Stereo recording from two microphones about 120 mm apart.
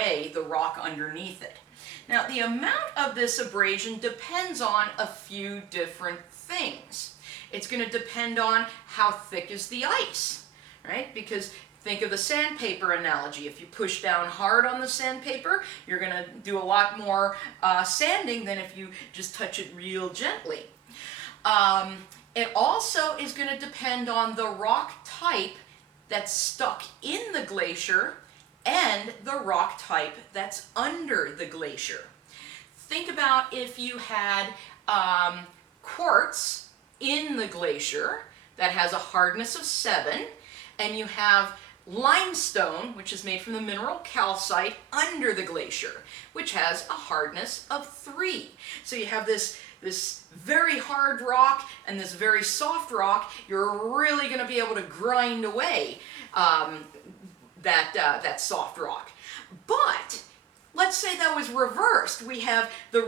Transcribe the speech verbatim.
the rock underneath it. Now, the amount of this abrasion depends on a few different things. It's going to depend on how thick is the ice, right? Because think of the sandpaper analogy. If you push down hard on the sandpaper, you're going to do a lot more uh, sanding than if you just touch it real gently. Um, it also is going to depend on the rock type that's stuck in the glacier and the rock type that's under the glacier. Think about if you had um, quartz in the glacier that has a hardness of seven, and you have limestone, which is made from the mineral calcite, under the glacier, which has a hardness of three. So you have this, this very hard rock and this very soft rock. You're really going to be able to grind away um, that, uh, that soft rock. But let's say that was reversed. We have the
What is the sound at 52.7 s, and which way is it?
Speech, 35° left (ahead or behind).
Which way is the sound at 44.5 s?
45° left (ahead or behind).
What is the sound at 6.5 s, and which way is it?
A woman's voice, 55° left (ahead or behind).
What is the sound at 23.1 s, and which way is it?
Speech, 50° left (ahead or behind).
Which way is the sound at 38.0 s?
30° left (ahead or behind).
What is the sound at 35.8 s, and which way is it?
A woman's voice, 30° left (ahead or behind).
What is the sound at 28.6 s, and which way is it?
Speech, 55° left (ahead or behind).